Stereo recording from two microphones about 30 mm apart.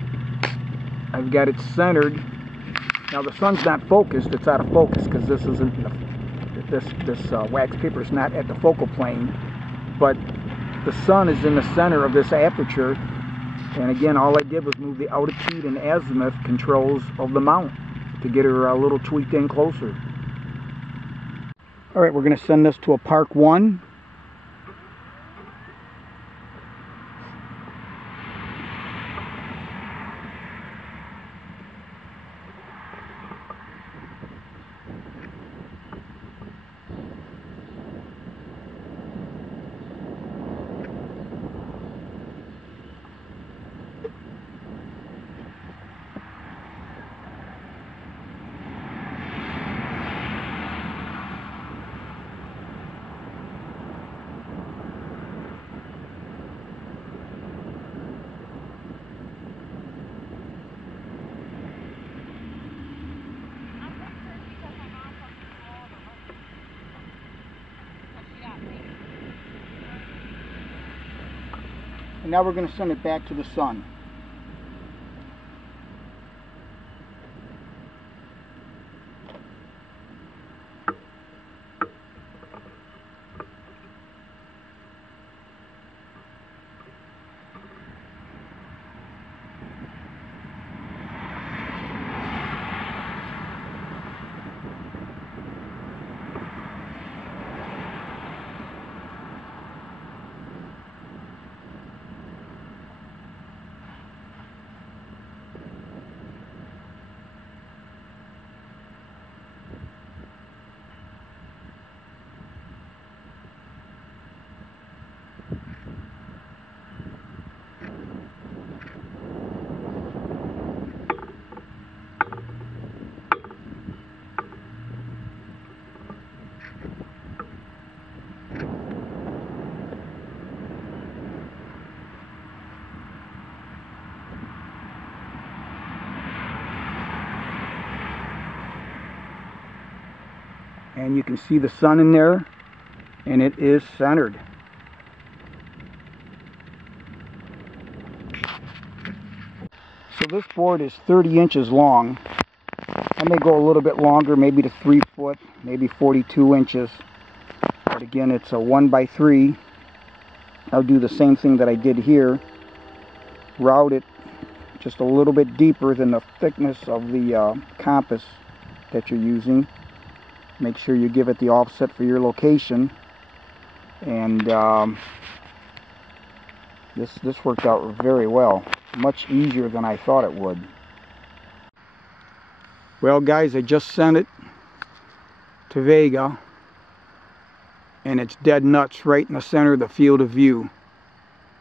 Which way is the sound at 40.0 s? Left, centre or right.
Right.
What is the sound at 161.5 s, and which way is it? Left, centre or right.
Speech, centre.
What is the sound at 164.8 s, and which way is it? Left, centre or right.
Speech, centre.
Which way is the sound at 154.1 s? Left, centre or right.
Centre.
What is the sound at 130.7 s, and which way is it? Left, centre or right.
Vehicle, centre.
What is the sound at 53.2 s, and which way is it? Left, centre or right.
Vehicle, centre.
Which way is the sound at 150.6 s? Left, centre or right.
Centre.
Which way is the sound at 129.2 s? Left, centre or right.
Right.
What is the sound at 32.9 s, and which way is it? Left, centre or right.
Vehicle, centre.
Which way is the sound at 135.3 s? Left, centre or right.
Centre.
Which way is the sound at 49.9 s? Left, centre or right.
Centre.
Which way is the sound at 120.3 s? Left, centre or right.
Right.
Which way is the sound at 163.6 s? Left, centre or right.
Centre.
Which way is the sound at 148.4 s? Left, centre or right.
Centre.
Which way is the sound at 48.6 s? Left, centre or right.
Centre.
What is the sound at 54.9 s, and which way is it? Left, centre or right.
Vehicle, left.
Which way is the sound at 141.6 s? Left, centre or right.
Left.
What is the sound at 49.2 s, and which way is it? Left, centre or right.
Vehicle, right.